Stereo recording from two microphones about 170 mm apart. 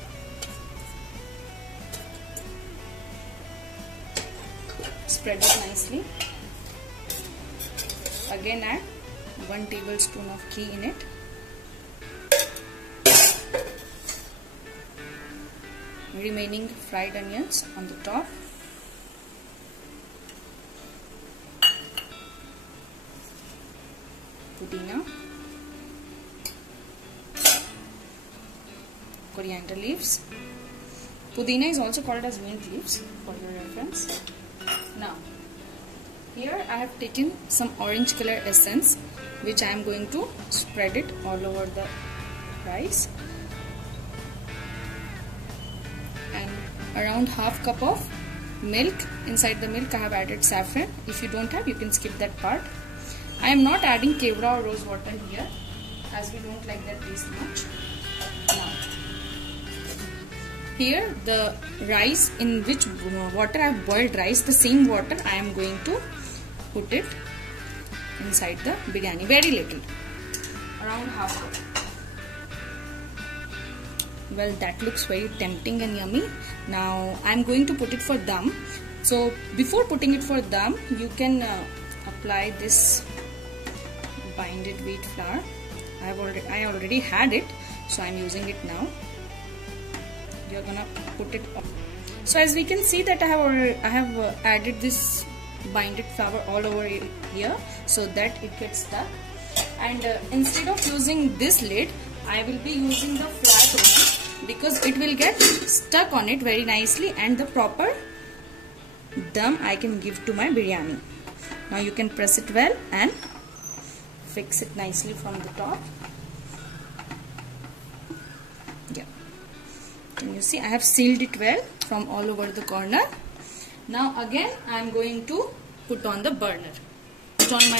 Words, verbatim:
Spread it nicely. Again add one tablespoon of ghee in it. Remaining fried onions on the top. Pudina. Coriander leaves. Pudina is also called as mint leaves for your reference. Now, here I have taken some orange color essence which I am going to spread it all over the rice, and around half cup of milk. Inside the milk I have added saffron. If you don't have, you can skip that part. I am not adding kevra or rose water here as we don't like that taste much. Now, here the rice, in which water I have boiled rice, the same water I am going to put it inside the biryani, very little, around half cup. Well, that looks very tempting and yummy. Now I am going to put it for dum. So before putting it for dum, you can uh, apply this binded wheat flour. I have already I already had it, so I am using it now. You are gonna put it on. So as we can see that I have already, I have uh, added this binded flour all over here so that it gets stuck. And uh, instead of using this lid, I will be using the flat one because it will get stuck on it very nicely, and the proper dum I can give to my biryani. Now you can press it well and fix it nicely from the top. Yeah. Can you see I have sealed it well from all over the corner. Now again I am going to put on the burner. Put on my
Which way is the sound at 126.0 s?
50° right (ahead or behind).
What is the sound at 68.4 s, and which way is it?
A woman's voice, 60° right (ahead or behind).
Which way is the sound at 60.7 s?
65° right (ahead or behind).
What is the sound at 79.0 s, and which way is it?
Speech, 65° right (ahead or behind).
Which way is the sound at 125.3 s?
65° right (ahead or behind).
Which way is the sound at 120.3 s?
70° right (ahead or behind).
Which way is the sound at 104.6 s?
60° right (ahead or behind).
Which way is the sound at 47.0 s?
60° right (ahead or behind).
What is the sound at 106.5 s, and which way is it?
Speech, 60° right (ahead or behind).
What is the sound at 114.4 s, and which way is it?
Speech, 70° right (ahead or behind).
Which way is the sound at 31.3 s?
60° right (ahead or behind).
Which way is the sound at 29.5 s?
65° right (ahead or behind).